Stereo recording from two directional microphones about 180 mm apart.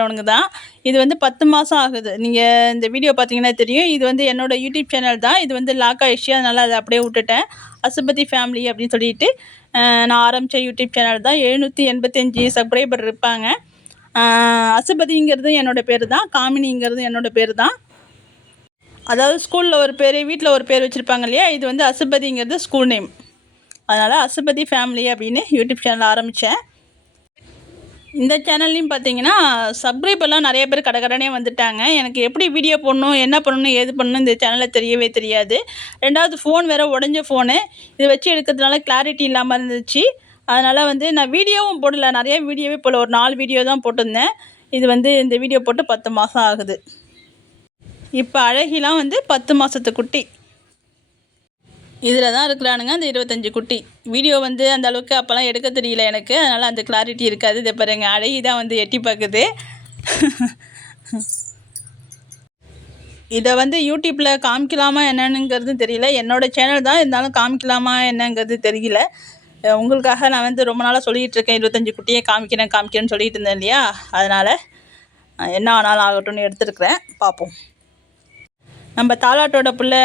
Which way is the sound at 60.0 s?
10° left (ahead or behind).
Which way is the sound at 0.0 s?
Centre (ahead or behind).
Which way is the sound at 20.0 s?
5° left (ahead or behind).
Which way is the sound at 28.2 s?
10° left (ahead or behind).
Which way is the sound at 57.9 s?
25° right (ahead or behind).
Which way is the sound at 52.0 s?
5° left (ahead or behind).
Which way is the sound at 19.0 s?
10° left (ahead or behind).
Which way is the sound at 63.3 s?
5° left (ahead or behind).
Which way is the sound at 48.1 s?
10° left (ahead or behind).